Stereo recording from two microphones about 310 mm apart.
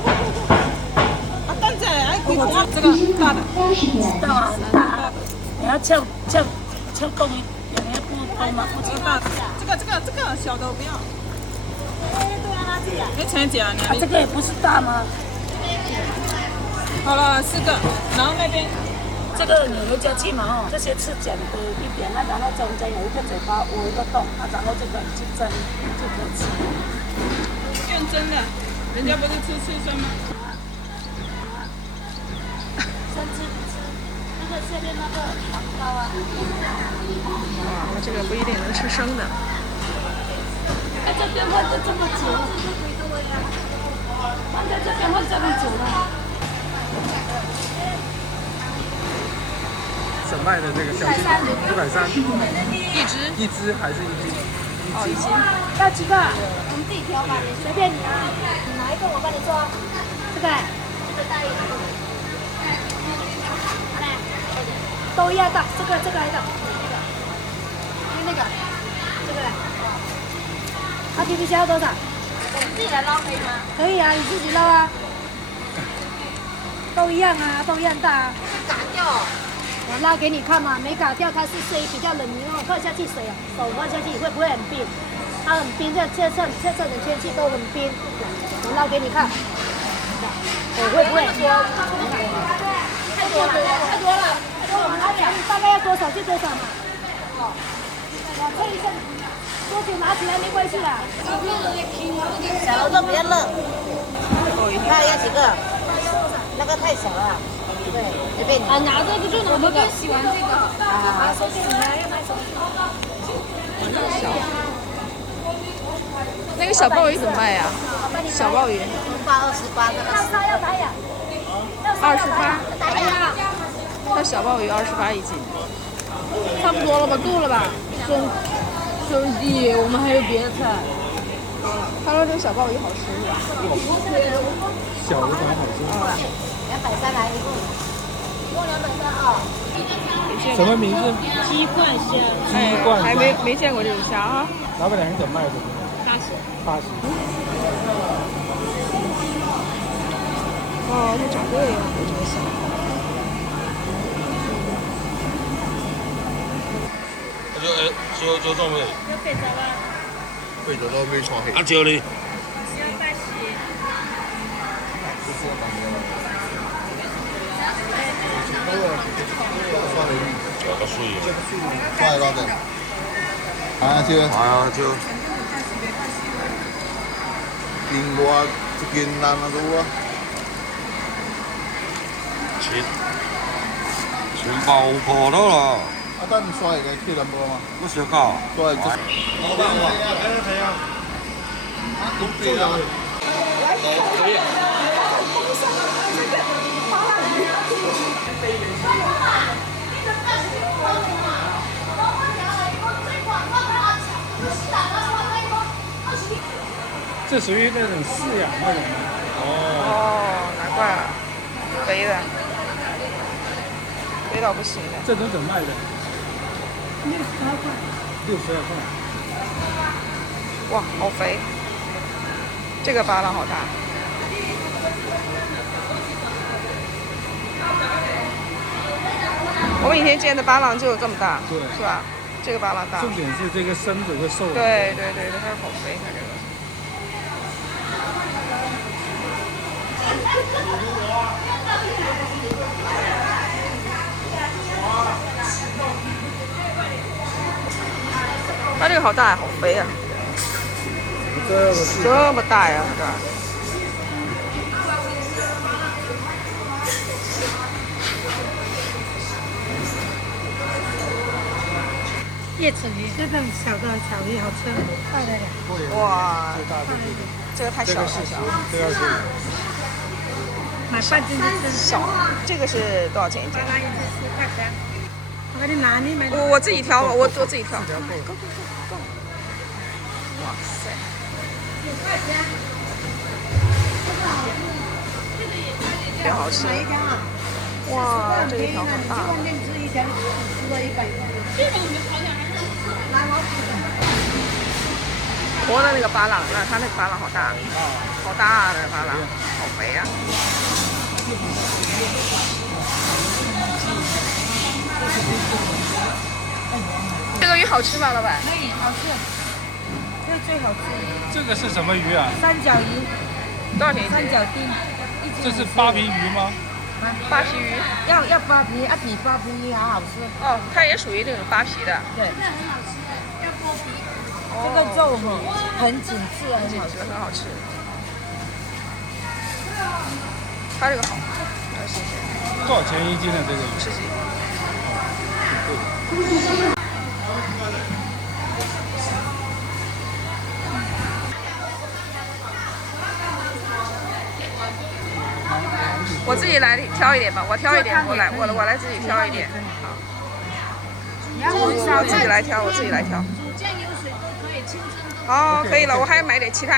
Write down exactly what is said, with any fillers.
啊，等下，哎，我这个大的，大的，大的，你要敲敲敲够一两个不多嘛？不知道，这个这个这个小的我不要。哎，对啊，垃圾啊！哎，陈姐啊，你这个也不是大吗？好了，四个，然后那边。这个牛油加鸡毛哦，这些是讲的一点，那然后中间有一个嘴巴，窝一个洞，那然后这个去蒸就可以吃。用蒸的，人家不是吃刺身吗？生吃不吃，那个下面那个黄刀啊。哇，这个不一定能吃生的。哎，这边放就这么久，放在这边放这么久了。省卖的这个小鸡，一百三，一只，一只还是一斤？哦，一斤。要几个？我们自己挑吧，你随便你啊。你哪一个我帮你做？这个，这个大一点。好嘞，都一样大，这个这个来的，这个，还有那个，这个嘞。它皮皮虾要多少？我们自己来捞可以吗？可以啊，你自己捞啊。都一样啊，都一样大啊。打掉。我拉给你看嘛，没嘎掉，它是水比较冷，你让我放下去水啊，手放下去会不会很冰？它很冰，这这这这这种天气都很冰。我捞给你看，我会不会？太多了，太多了，太多了，我拿起来，大概要多少就多少嘛。好，我测一下，多久拿起来没关系的。小楼都比较热。那要几个？那个太小了。对，随便你。啊，拿这个就拿这个。我们更喜欢这个。啊，手机你来，要买手机。那个小。那个小鲍鱼怎么卖呀？小鲍鱼。八二十八，那个。二十八。那小鲍鱼二十八一斤。差不多了吧？够了吧？兄兄弟，我们还有别的菜。他说这个小鲍鱼好吃是吧？小的反而好吃。两百三来一共，一共两百三啊。什么名字？鸡冠虾。鸡冠虾。还没没见过这种虾啊。老板娘是怎么卖的？八十。八十。哦，它长这样，这么小。就诶，做做做咩？做肥皂啊。肥皂都没穿黑。阿椒呢？小八十。这是要干咩？个水，快到的，啊就，啊就，经过这间南那个。 钱，钱包有破了啦。啊，等你刷一个去人波吗？我小搞。刷一个。老板话，哎呀哎呀。啊，都对啊。都可以。这属于那种饲养那种的。哦。哦，难怪啊，肥的，肥到不行的。这种怎么卖的？六十二块。六十二块。哇，好肥！这个巴掌好大。我们以前见的巴掌就有这么大，对，是吧？这个巴掌大。重点是这个身子会瘦。对对对对，它是好肥，它这个。它这个好大呀，好肥呀！这么大呀，这儿。叶子鱼，这种小的草鱼好吃，快的呀！哇，这个太小了，太小了。这个是买半斤就吃。小，这个是多少钱一斤？拿一斤十块钱。我给你拿，你买。我我自己挑，我我自己挑。够够够够！哇塞！五块钱。也好吃。买一条啊！哇，这一条好大。外面吃一条吃到一百块。这种你好像还是拿老鼠的。活的那个巴朗，那它那个巴朗好大，好大啊！这个巴朗，好肥啊！这个鱼好吃吗，老板？可以，好吃，这是最好吃的。这个是什么鱼啊？三角鱼。多少钱一斤？三角丁。这是扒皮鱼吗？扒皮鱼。要要扒皮，啊比扒皮鱼还好吃。哦，它也属于那种扒皮的。对。那很好吃，要剥皮。这个肉哈很紧致，很紧致，很好吃。它这个好，谢谢。多少钱一斤呢？这个？十几。我自己来挑一点吧，我挑一点，我来，我我来自己挑一点。好。我自己来挑，我自己来挑。哦，可以了，我还买点其他。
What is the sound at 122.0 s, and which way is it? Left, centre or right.
Speech, centre.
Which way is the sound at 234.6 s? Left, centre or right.
Centre.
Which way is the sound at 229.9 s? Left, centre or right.
Centre.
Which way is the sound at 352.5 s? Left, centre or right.
Centre.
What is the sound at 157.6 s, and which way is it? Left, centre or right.
Speech, centre.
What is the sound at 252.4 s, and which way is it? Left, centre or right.
Speech, centre.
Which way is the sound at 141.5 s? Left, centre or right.
Left.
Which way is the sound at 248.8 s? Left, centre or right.
Centre.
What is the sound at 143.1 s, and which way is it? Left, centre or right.
Speech, centre.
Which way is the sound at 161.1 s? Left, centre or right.
Right.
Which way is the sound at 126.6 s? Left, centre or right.
Centre.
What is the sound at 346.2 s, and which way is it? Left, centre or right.
Speech, centre.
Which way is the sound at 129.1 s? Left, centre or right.
Centre.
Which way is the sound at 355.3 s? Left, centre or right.
Centre.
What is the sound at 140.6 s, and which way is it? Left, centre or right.
Speech, centre.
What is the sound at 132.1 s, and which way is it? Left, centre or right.
Speech, centre.